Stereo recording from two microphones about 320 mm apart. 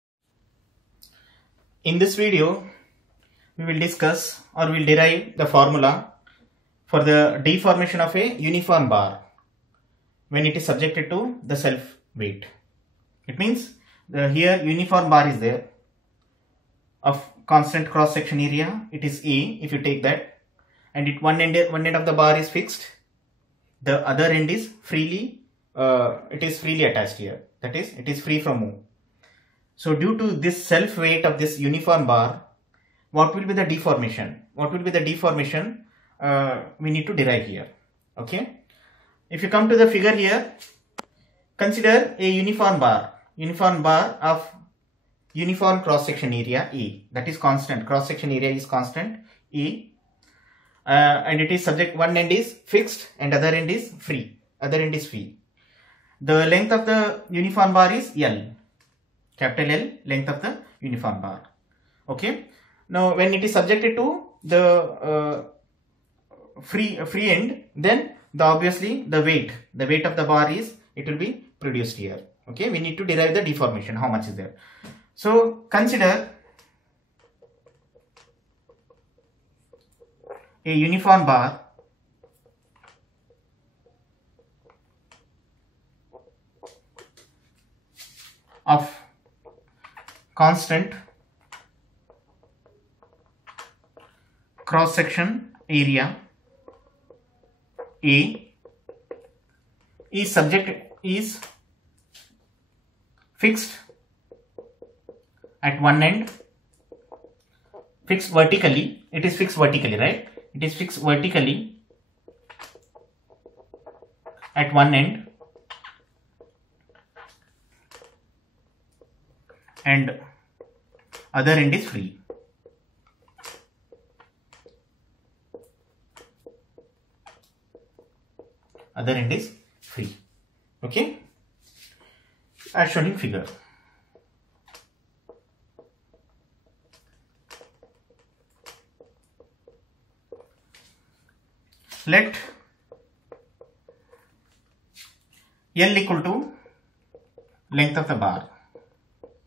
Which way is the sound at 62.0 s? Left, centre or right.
Centre.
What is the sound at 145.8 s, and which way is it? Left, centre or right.
A man's voice, centre.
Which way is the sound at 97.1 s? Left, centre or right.
Centre.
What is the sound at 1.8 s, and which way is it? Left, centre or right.
Speech, centre.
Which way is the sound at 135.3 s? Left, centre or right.
Centre.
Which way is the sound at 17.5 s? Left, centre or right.
Centre.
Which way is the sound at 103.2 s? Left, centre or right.
Centre.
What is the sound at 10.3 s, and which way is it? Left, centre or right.
Speech, centre.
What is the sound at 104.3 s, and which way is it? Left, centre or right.
Music, centre.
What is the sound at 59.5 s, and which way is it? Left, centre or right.
Speech, centre.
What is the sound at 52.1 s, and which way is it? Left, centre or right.
Speech, centre.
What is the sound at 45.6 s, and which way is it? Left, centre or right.
Speech, centre.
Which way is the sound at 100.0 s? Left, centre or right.
Centre.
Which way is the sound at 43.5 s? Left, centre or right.
Centre.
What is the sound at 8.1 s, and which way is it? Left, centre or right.
Speech, centre.